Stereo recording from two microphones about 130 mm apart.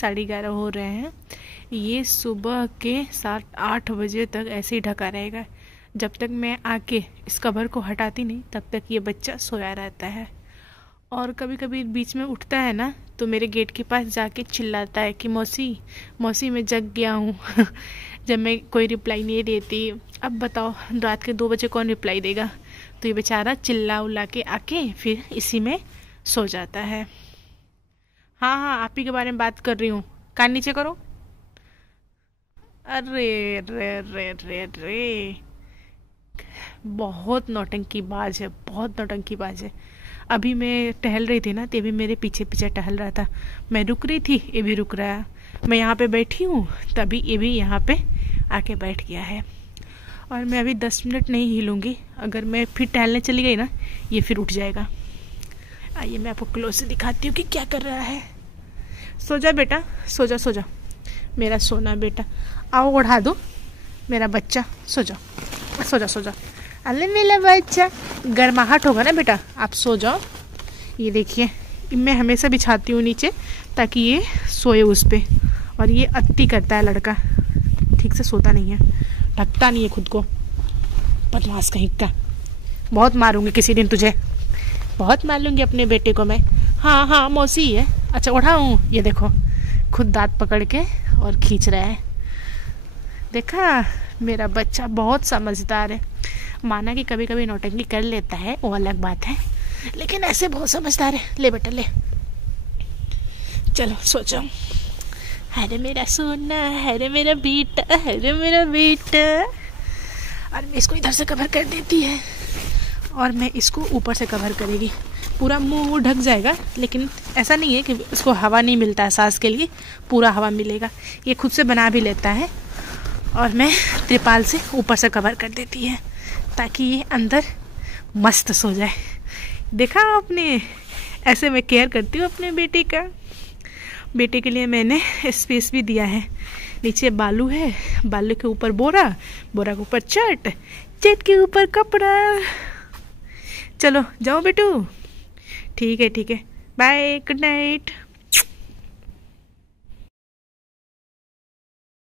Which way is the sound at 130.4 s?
15° right (ahead or behind).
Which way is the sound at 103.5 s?
50° right (ahead or behind).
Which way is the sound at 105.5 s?
35° right (ahead or behind).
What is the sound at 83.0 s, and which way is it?
Speech, 20° right (ahead or behind).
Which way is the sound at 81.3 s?
55° right (ahead or behind).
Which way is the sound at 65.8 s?
20° right (ahead or behind).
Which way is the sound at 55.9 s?
10° right (ahead or behind).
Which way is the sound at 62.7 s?
25° right (ahead or behind).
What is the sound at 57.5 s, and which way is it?
A woman's voice, 40° right (ahead or behind).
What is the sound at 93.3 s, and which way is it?
A woman's voice, 20° right (ahead or behind).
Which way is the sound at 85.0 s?
40° right (ahead or behind).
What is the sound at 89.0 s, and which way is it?
A woman's voice, 20° right (ahead or behind).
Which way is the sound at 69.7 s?
35° right (ahead or behind).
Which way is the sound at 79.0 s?
30° right (ahead or behind).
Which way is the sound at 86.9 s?
45° right (ahead or behind).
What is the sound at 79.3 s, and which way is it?
Speech, 40° right (ahead or behind).